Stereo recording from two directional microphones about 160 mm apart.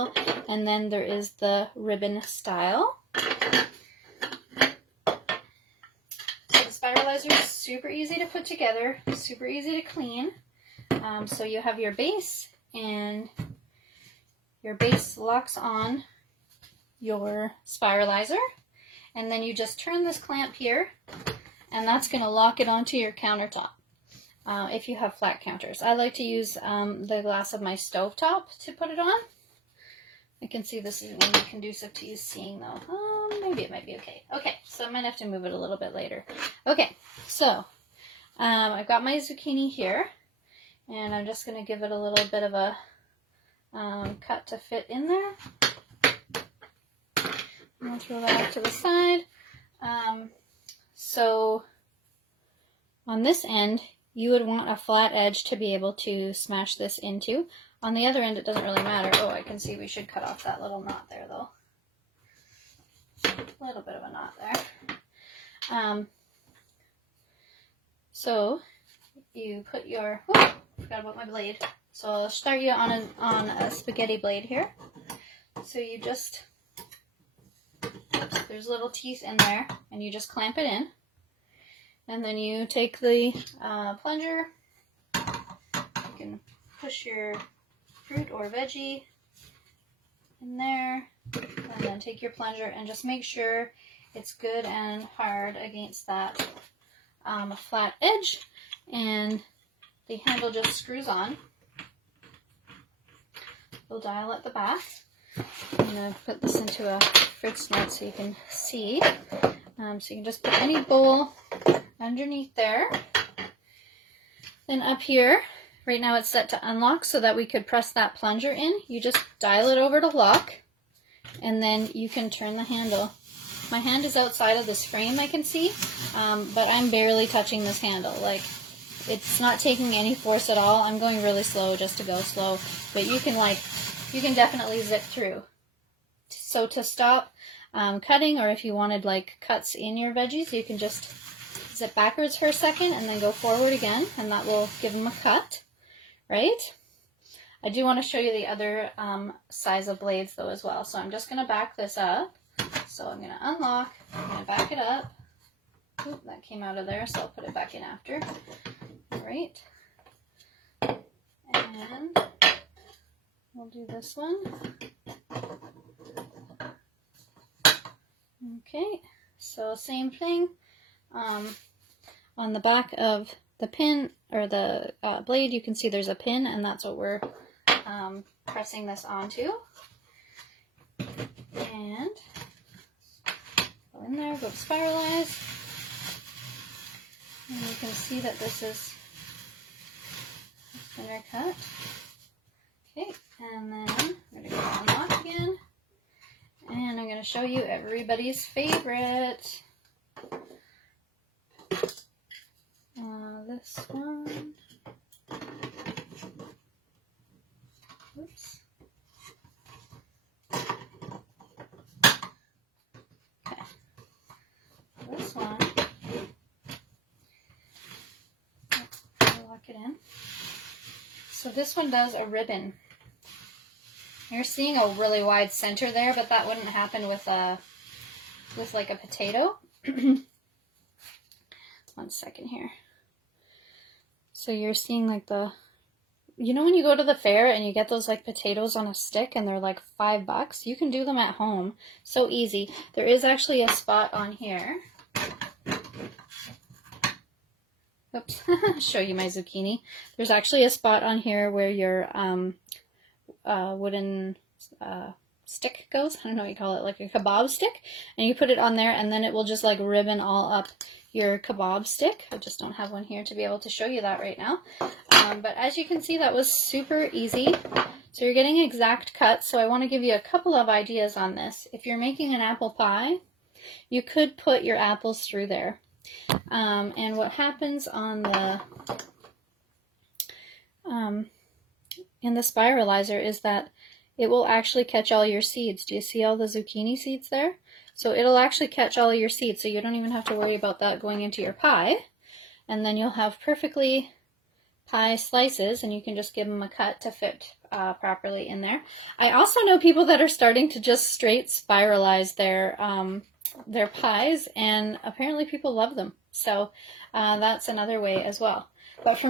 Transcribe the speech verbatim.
And then there is the ribbon style. So the spiralizer is super easy to put together, super easy to clean. Um, so you have your base, and your base locks on your spiralizer, and then you just turn this clamp here, and that's going to lock it onto your countertop uh, if you have flat counters. I like to use um, the glass of my stovetop to put it on. I can see this isn't really conducive to you seeing though. Um, maybe it might be okay. Okay, so I might have to move it a little bit later. Okay, so um, I've got my zucchini here, and I'm just going to give it a little bit of a um, cut to fit in there. I'm going to throw that up to the side. Um, so on this end, you would want a flat edge to be able to smash this into. On the other end, it doesn't really matter. Oh, I can see we should cut off that little knot there, though. A little bit of a knot there. Um, so you put your... Oh, forgot about my blade. So I'll start you on a, on a spaghetti blade here. So you just... Oops, there's little teeth in there, and you just clamp it in. And then you take the uh, plunger. You can push your fruit or veggie in there, and then take your plunger and just make sure it's good and hard against that um, flat edge, and the handle just screws on. We'll dial at the back. I'm going to put this into a Fritz note so you can see. Um, so you can just put any bowl underneath there. Then up here, right now it's set to unlock so that we could press that plunger in. You just dial it over to lock, and then you can turn the handle. My hand is outside of this frame, I can see, um, but I'm barely touching this handle. Like, it's not taking any force at all. I'm going really slow just to go slow, but you can like, you can definitely zip through. So to stop um, cutting, or if you wanted like cuts in your veggies, you can just zip backwards for a second and then go forward again, and that will give them a cut, right? I do want to show you the other um, size of blades though as well. So I'm just going to back this up. So I'm going to unlock, I'm going to back it up. Oop, that came out of there, so I'll put it back in after. All right. And we'll do this one. Okay, so same thing. Um, on the back of the pin or the uh, blade, you can see there's a pin, and that's what we're um, pressing this onto. And go in there, go spiralize. And you can see that this is a thinner cut. Okay, and then I'm going to go on lock again. And I'm going to show you everybody's favorite. Uh, this one. Oops. Okay. This one. I'll lock it in. So this one does a ribbon. You're seeing a really wide center there, but that wouldn't happen with a with like a potato. One second here. So you're seeing like the, you know when you go to the fair and you get those like potatoes on a stick and they're like five bucks? You can do them at home. So easy. There is actually a spot on here. Oops, show you my zucchini. There's actually a spot on here where your um, uh, wooden uh, stick goes. I don't know what you call it, like a kebab stick. And you put it on there and then it will just like ribbon all up your kebab stick. I just don't have one here to be able to show you that right now. Um, but as you can see, that was super easy. So you're getting exact cuts. So I want to give you a couple of ideas on this. If you're making an apple pie, you could put your apples through there. Um, and what happens on the um, in the spiralizer is that it will actually catch all your seeds. Do you see all the zucchini seeds there? So it'll actually catch all of your seeds, so you don't even have to worry about that going into your pie. And then you'll have perfectly pie slices, and you can just give them a cut to fit uh, properly in there. I also know people that are starting to just straight spiralize their um, their pies, and apparently people love them. So uh, that's another way as well. But for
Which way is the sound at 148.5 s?
45° left (ahead or behind).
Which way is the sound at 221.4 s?
60° left (ahead or behind).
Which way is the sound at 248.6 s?
55° left (ahead or behind).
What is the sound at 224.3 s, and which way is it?
Speech, 55° left (ahead or behind).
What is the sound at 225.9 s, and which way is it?
Speech, 60° left (ahead or behind).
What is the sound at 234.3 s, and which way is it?
Speech, 25° left (ahead or behind).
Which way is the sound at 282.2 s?
30° left (ahead or behind).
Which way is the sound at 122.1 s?
40° left (ahead or behind).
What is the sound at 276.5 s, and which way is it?
Speech, 40° left (ahead or behind).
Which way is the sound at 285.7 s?
10° left (ahead or behind).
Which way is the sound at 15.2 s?
40° left (ahead or behind).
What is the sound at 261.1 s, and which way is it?
Speech, 30° left (ahead or behind).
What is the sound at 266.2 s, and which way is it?
Speech, 55° left (ahead or behind).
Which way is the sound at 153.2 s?
45° left (ahead or behind).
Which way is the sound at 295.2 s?
35° left (ahead or behind).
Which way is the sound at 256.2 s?
35° left (ahead or behind).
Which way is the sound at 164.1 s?
45° left (ahead or behind).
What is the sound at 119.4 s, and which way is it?
Speech, 35° left (ahead or behind).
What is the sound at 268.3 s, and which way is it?
Speech, 50° left (ahead or behind).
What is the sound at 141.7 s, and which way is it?
Speech, 45° left (ahead or behind).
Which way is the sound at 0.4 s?
40° left (ahead or behind).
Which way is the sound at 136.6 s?
50° left (ahead or behind).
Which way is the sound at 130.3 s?
35° left (ahead or behind).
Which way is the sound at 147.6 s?
45° left (ahead or behind).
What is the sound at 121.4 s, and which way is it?
Speech, 25° left (ahead or behind).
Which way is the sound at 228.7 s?
55° left (ahead or behind).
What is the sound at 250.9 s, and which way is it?
Speech, 35° left (ahead or behind).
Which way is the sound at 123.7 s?
35° left (ahead or behind).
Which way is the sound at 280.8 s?
25° left (ahead or behind).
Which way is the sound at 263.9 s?
45° left (ahead or behind).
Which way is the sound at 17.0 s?
35° left (ahead or behind).